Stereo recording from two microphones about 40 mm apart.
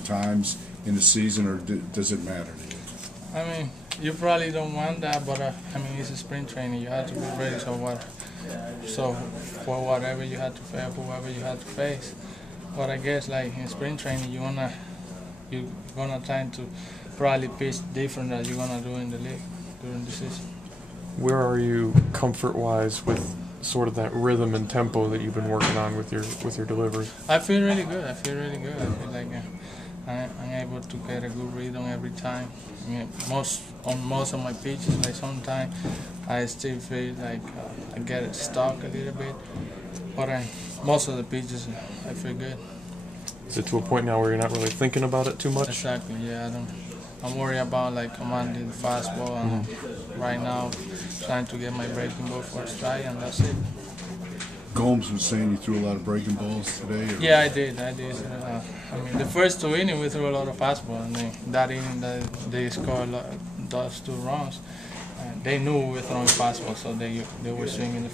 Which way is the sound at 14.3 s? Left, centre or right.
Centre.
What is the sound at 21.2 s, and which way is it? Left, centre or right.
Speech, right.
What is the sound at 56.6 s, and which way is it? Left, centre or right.
Speech, right.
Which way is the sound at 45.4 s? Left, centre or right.
Right.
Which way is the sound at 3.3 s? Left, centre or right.
Centre.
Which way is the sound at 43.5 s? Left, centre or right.
Right.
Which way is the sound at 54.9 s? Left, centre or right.
Right.